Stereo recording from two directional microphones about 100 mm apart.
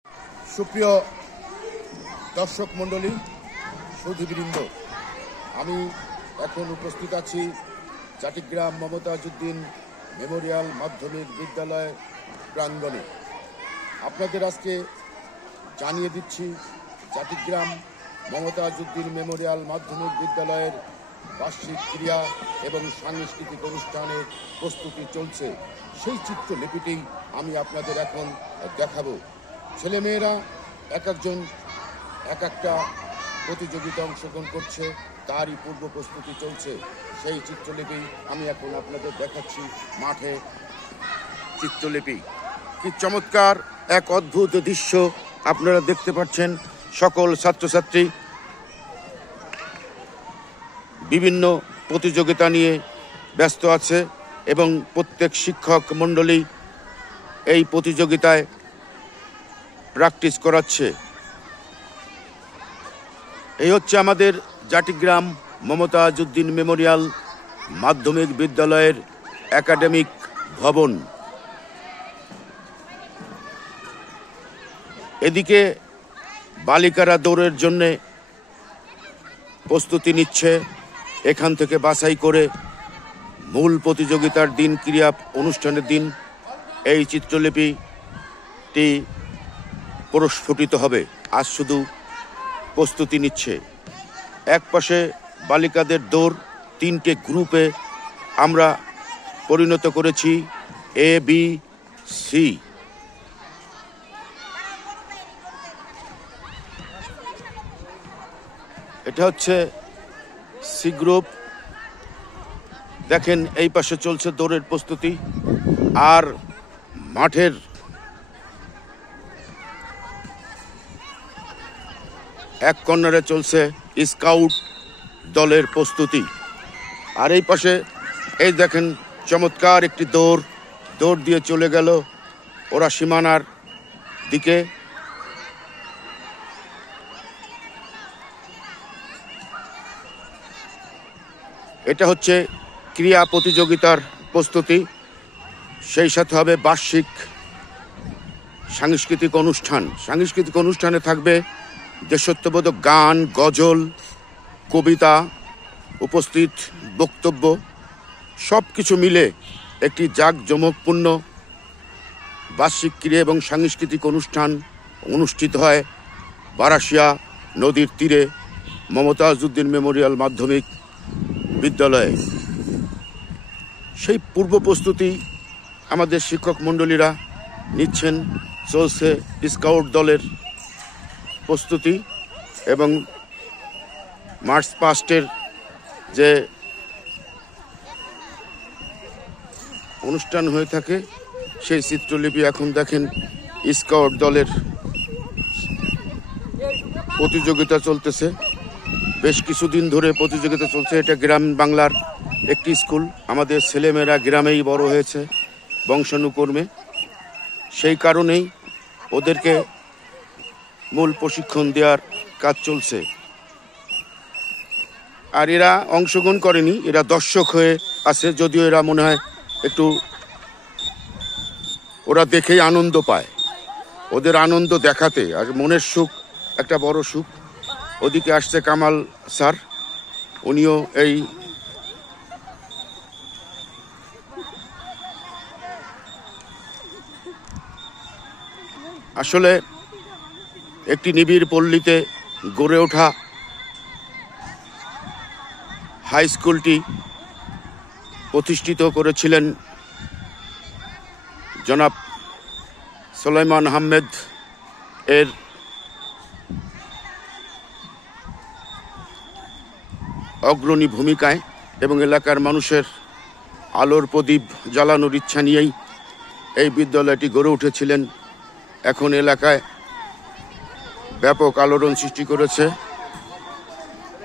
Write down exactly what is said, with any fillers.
সুপ্রিয় দর্শক মণ্ডলী, সুধীবৃন্দ, আমি এখন উপস্থিত আছি চাটিগ্রাম মমতাজউদ্দিন মেমোরিয়াল মাধ্যমিক বিদ্যালয় প্রাঙ্গণে। আপনাদের আজকে জানিয়ে দিচ্ছি চাটিগ্রাম মমতাজউদ্দিন মেমোরিয়াল মাধ্যমিক বিদ্যালয়ের বার্ষিক ক্রীড়া এবং সাংস্কৃতিক অনুষ্ঠানের প্রস্তুতি চলছে। সেই চিত্রলিপিটি আমি আপনাদের এখন দেখাবো। ছেলেমেয়েরা এক একজন এক একটা প্রতিযোগিতা অংশগ্রহণ করছে, তারই পূর্ব প্রস্তুতি চলছে। সেই চিত্রলিপি আমি এখন আপনাদের দেখাচ্ছি। মাঠে চিত্রলিপি, কি চমৎকার এক অদ্ভুত দৃশ্য আপনারা দেখতে পাচ্ছেন। সকল ছাত্রছাত্রী বিভিন্ন প্রতিযোগিতা নিয়ে ব্যস্ত আছে এবং প্রত্যেক শিক্ষক মণ্ডলী এই প্রতিযোগিতায় প্র্যাকটিস করাচ্ছে। এই হচ্ছে আমাদের চাটিগ্রাম মমতাজউদ্দিন মেমোরিয়াল মাধ্যমিক বিদ্যালয়ের একাডেমিক ভবন। এদিকে বালিকারা দৌড়ের জন্যে প্রস্তুতি নিচ্ছে। এখান থেকে বাছাই করে মূল প্রতিযোগিতার দিন, ক্রীড়া অনুষ্ঠানের দিন এই চিত্রলিপিটি প্রস্ফুটিত হবে। আজ শুধু প্রস্তুতি নিচ্ছে। এক পাশে বালিকাদের দৌড়, তিনটে গ্রুপে আমরা পরিণত করেছি, এ বি সি। এটা হচ্ছে সি গ্রুপ। দেখেন এই পাশে চলছে দৌড়ের প্রস্তুতি, আর মাঠের এক কর্নারে চলছে স্কাউট দলের প্রস্তুতি। আর এই পাশে এই দেখেন চমৎকার একটি দৌড় দৌড় দিয়ে চলে গেল ওরা সীমানার দিকে। এটা হচ্ছে ক্রীড়া প্রতিযোগিতার প্রস্তুতি, সেই সাথে হবে বার্ষিক সাংস্কৃতিক অনুষ্ঠান। সাংস্কৃতিক অনুষ্ঠানে থাকবে দেশাত্মবোধক গান, গজল, কবিতা, উপস্থিত বক্তব্য, সব কিছু মিলে একটি জাঁকজমকপূর্ণ বার্ষিক ক্রীড়া এবং সাংস্কৃতিক অনুষ্ঠান অনুষ্ঠিত হয় বারাসিয়া নদীর তীরে মমতাজউদ্দিন মেমোরিয়াল মাধ্যমিক বিদ্যালয়ে। সেই পূর্ব প্রস্তুতি আমাদের শিক্ষক মণ্ডলীরা নিচ্ছেন। চলছে স্কাউট দলের প্রস্তুতি এবং মার্চ পাস্টের যে অনুষ্ঠান হয়ে থাকে সেই চিত্রলিপি এখন দেখেন। স্কাউট দলের প্রতিযোগিতা চলতেছে, বেশ কিছুদিন ধরে প্রতিযোগিতা চলছে। এটা গ্রাম বাংলার একটি স্কুল। আমাদের ছেলেমেয়েরা গ্রামেই বড় হয়েছে বংশানুক্রমে, সেই কারণেই ওদেরকে মূল প্রশিক্ষণ দেওয়ার কাজ চলছে। আর এরা অংশগ্রহণ করেনি, এরা দর্শক হয়ে আছে, যদিও এরা মনে হয় একটু ওরা দেখেই আনন্দ পায়। ওদের আনন্দ দেখাতে আর মনের সুখ একটা বড় সুখ। ওদিকে আসছে কামাল স্যার, উনিও এই আসলে একটি নিবিড় পল্লীতে গড়ে ওঠা হাই স্কুলটি প্রতিষ্ঠিত করেছিলেন জনাব সুলাইমান আহমেদ এর অগ্রণী ভূমিকায় এবং এলাকার মানুষের আলোর প্রদীপ জ্বালানোর ইচ্ছা নিয়েই এই বিদ্যালয়টি গড়ে উঠেছিলেন। এখন এলাকায় ব্যাপক আলোড়ন সৃষ্টি করেছে।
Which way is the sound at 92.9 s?
Centre (ahead or behind).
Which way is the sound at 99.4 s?
Centre (ahead or behind).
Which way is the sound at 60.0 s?
Centre (ahead or behind).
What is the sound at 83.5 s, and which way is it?
A man's voice, 10° right (ahead or behind).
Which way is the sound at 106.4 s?
5° right (ahead or behind).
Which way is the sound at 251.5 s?
15° right (ahead or behind).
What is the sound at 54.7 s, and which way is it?
Speech, 10° right (ahead or behind).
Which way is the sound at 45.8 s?
25° left (ahead or behind).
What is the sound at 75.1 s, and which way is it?
A man's voice, centre (ahead or behind).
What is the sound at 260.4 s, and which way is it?
Speech, 5° right (ahead or behind).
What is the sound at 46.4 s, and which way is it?
A man's voice, centre (ahead or behind).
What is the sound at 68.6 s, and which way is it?
Speech, 10° left (ahead or behind).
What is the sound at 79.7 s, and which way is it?
A man's voice, 5° right (ahead or behind).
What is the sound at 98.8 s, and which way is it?
Chatter, 10° right (ahead or behind).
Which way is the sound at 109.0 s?
Centre (ahead or behind).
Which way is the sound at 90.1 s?
5° right (ahead or behind).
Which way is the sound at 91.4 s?
5° right (ahead or behind).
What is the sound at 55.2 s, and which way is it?
A man's voice, centre (ahead or behind).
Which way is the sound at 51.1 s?
Centre (ahead or behind).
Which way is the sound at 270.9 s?
Centre (ahead or behind).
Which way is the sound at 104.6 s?
5° right (ahead or behind).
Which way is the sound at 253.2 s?
5° right (ahead or behind).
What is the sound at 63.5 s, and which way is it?
A man's voice, centre (ahead or behind).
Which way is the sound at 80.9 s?
15° right (ahead or behind).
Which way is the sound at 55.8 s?
10° right (ahead or behind).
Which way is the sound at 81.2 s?
5° right (ahead or behind).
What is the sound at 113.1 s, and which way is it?
A man's voice, centre (ahead or behind).